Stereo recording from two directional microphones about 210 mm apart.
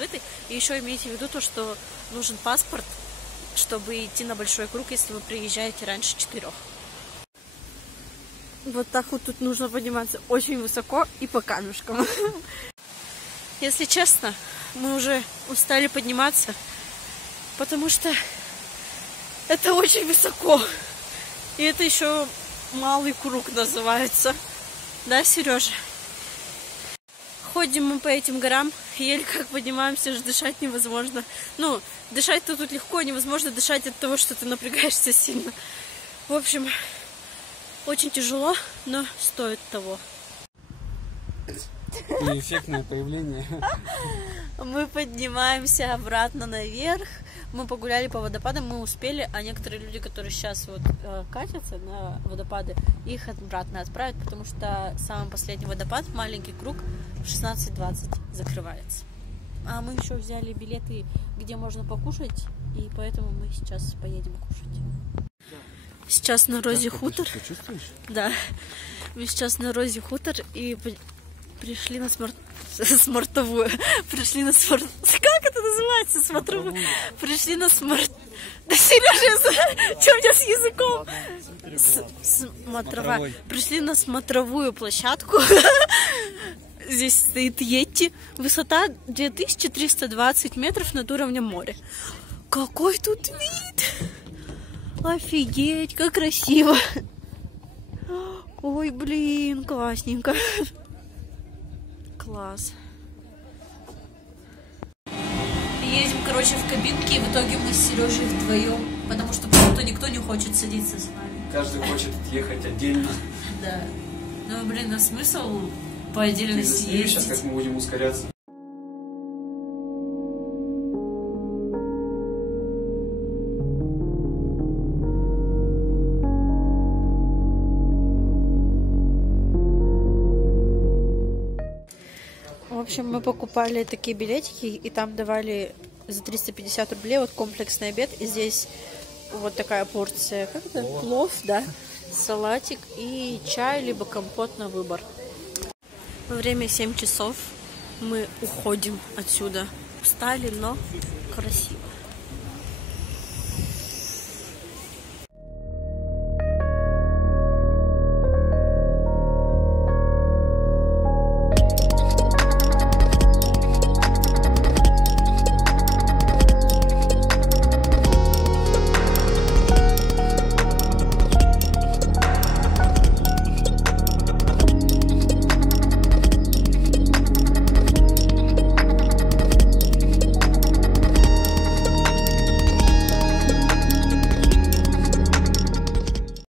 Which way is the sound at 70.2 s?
5° right (ahead or behind).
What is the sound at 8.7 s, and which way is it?
Speech, 10° left (ahead or behind).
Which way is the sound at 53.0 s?
Centre (ahead or behind).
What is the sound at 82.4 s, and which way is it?
Speech, centre (ahead or behind).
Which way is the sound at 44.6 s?
5° right (ahead or behind).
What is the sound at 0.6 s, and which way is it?
Speech, centre (ahead or behind).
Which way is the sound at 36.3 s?
Centre (ahead or behind).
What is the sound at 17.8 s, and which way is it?
Speech, 10° right (ahead or behind).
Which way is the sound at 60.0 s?
30° right (ahead or behind).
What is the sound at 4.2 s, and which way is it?
Speech, 5° left (ahead or behind).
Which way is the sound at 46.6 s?
5° right (ahead or behind).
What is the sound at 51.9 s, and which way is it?
Speech, 25° right (ahead or behind).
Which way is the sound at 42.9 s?
20° left (ahead or behind).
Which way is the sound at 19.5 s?
5° right (ahead or behind).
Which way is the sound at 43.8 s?
15° right (ahead or behind).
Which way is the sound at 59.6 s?
5° right (ahead or behind).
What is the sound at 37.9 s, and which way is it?
Speech, centre (ahead or behind).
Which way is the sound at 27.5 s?
Centre (ahead or behind).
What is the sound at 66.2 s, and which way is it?
Speech, 5° left (ahead or behind).